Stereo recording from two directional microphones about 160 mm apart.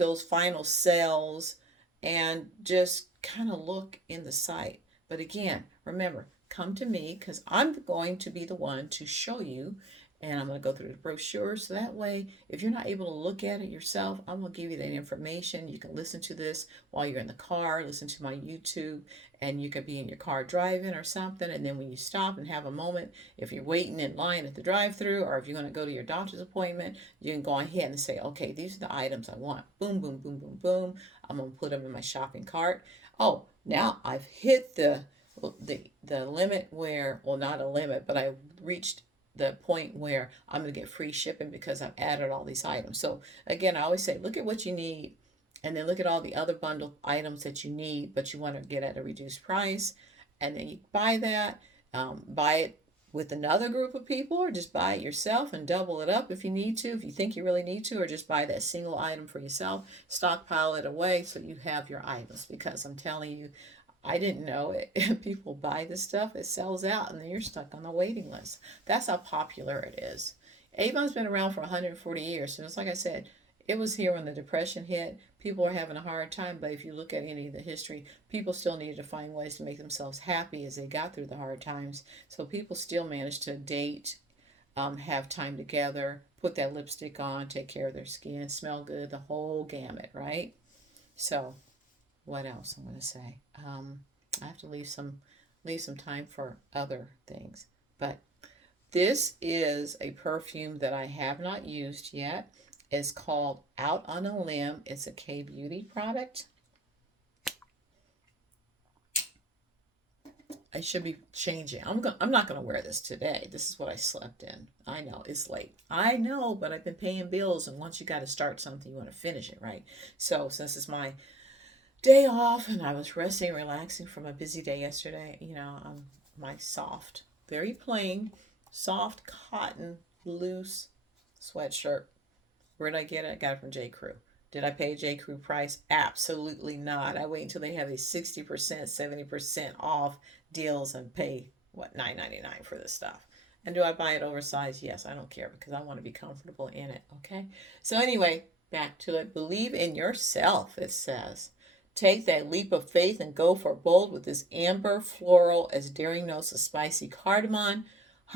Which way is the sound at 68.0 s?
45° right (ahead or behind).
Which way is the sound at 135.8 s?
45° right (ahead or behind).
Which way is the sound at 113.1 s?
45° right (ahead or behind).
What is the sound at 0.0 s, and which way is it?
Speech, 45° right (ahead or behind).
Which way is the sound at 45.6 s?
45° right (ahead or behind).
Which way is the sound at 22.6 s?
45° right (ahead or behind).